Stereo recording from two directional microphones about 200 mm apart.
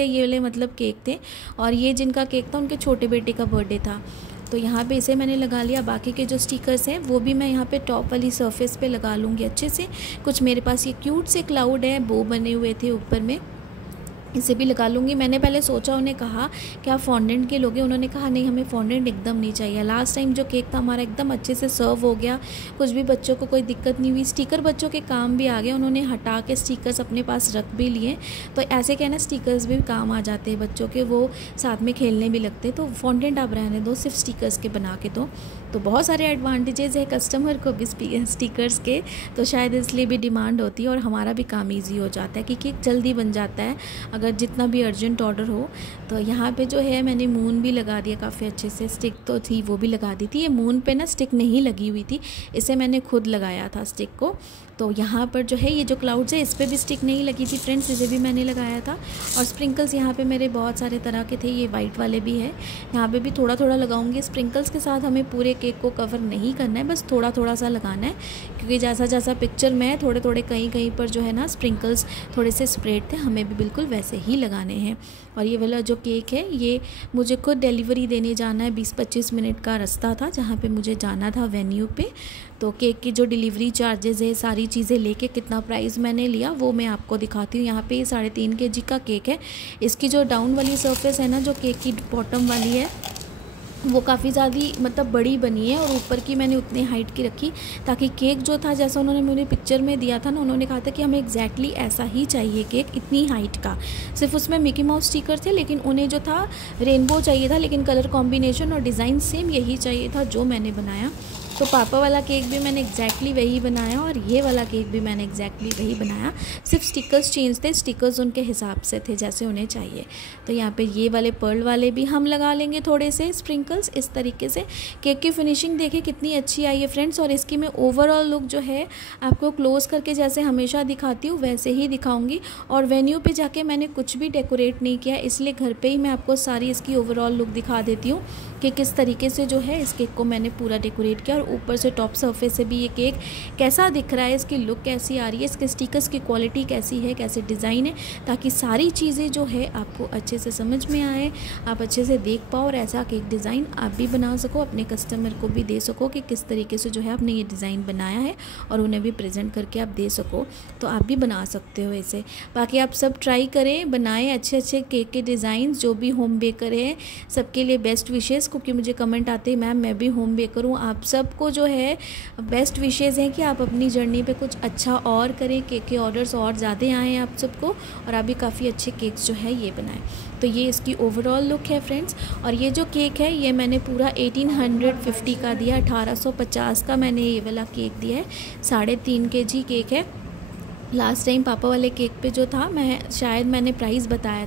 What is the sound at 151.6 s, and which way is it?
A woman's voice, 45° right (ahead or behind).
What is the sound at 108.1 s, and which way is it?
A woman's voice, 45° right (ahead or behind).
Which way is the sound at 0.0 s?
45° right (ahead or behind).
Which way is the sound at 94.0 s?
45° right (ahead or behind).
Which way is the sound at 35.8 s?
45° right (ahead or behind).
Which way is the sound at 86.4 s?
45° right (ahead or behind).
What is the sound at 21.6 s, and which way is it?
A woman's voice, 45° right (ahead or behind).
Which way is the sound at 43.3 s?
50° right (ahead or behind).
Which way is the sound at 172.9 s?
45° right (ahead or behind).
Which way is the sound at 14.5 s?
45° right (ahead or behind).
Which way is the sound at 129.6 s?
45° right (ahead or behind).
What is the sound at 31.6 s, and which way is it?
A woman's voice, 50° right (ahead or behind).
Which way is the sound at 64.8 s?
45° right (ahead or behind).